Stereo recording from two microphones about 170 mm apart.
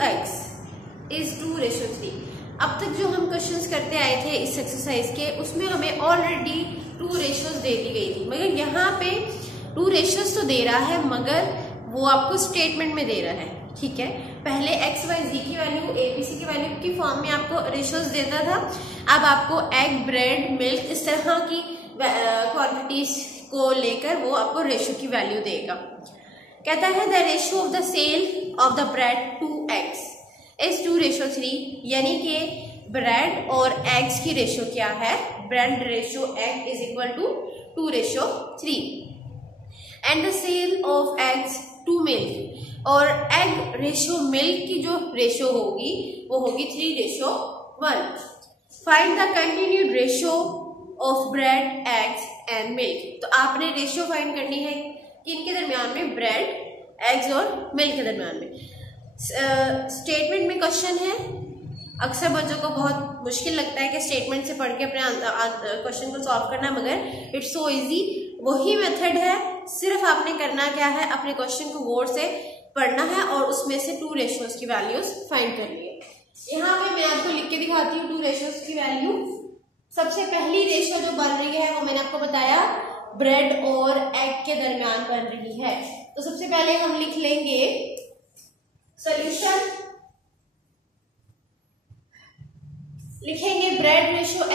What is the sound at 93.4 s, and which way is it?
A woman's voice, 35° right (ahead or behind).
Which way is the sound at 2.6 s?
5° right (ahead or behind).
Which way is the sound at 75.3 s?
20° right (ahead or behind).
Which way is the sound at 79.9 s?
35° right (ahead or behind).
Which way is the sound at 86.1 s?
40° right (ahead or behind).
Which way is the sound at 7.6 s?
Centre (ahead or behind).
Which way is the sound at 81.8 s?
30° right (ahead or behind).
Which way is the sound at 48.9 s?
5° left (ahead or behind).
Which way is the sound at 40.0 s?
Centre (ahead or behind).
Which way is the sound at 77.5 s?
30° right (ahead or behind).